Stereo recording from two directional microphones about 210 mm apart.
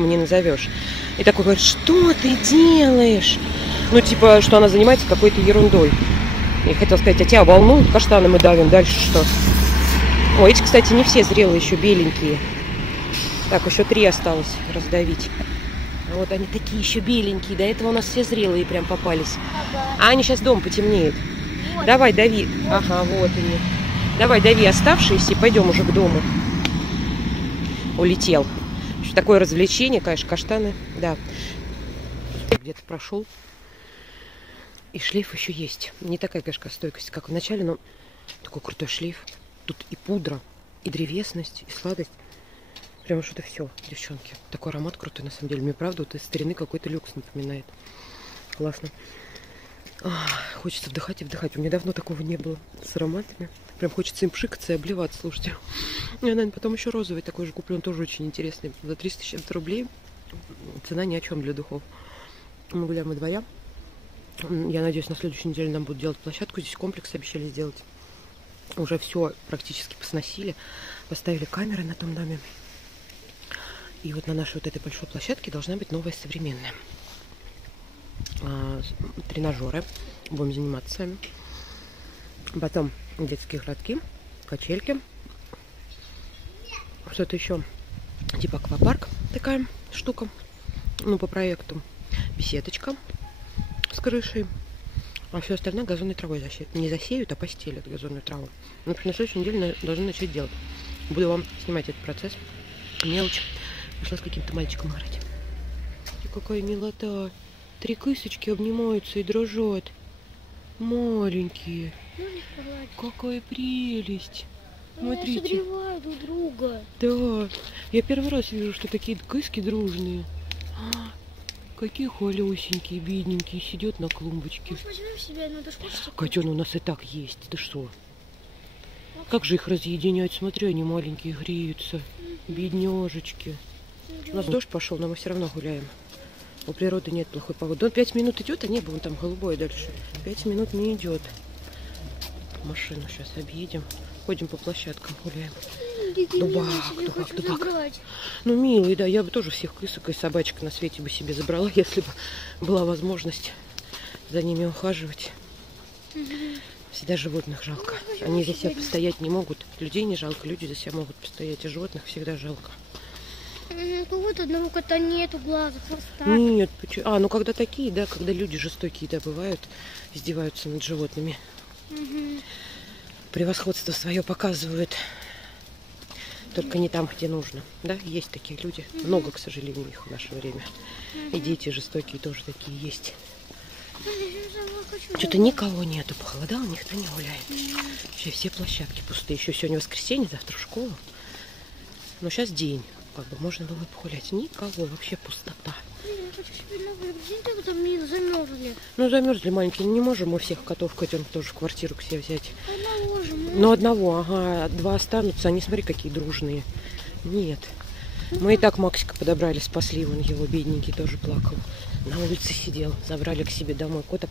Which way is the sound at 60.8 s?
10° left (ahead or behind).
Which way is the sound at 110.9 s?
Centre (ahead or behind).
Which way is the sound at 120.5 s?
45° right (ahead or behind).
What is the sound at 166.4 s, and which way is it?
Speech, 5° left (ahead or behind).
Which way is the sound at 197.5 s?
55° left (ahead or behind).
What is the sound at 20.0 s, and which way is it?
Speech, 5° left (ahead or behind).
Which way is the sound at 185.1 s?
Centre (ahead or behind).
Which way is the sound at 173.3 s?
Centre (ahead or behind).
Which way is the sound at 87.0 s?
5° left (ahead or behind).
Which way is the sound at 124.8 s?
60° right (ahead or behind).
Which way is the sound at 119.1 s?
5° right (ahead or behind).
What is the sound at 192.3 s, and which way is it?
Speech, centre (ahead or behind).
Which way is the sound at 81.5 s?
15° left (ahead or behind).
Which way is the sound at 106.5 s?
Centre (ahead or behind).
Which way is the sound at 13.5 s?
15° left (ahead or behind).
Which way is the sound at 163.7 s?
45° left (ahead or behind).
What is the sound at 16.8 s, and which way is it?
Speech, 5° left (ahead or behind).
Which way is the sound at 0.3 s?
5° left (ahead or behind).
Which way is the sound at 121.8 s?
5° right (ahead or behind).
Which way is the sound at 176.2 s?
Centre (ahead or behind).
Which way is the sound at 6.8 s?
Centre (ahead or behind).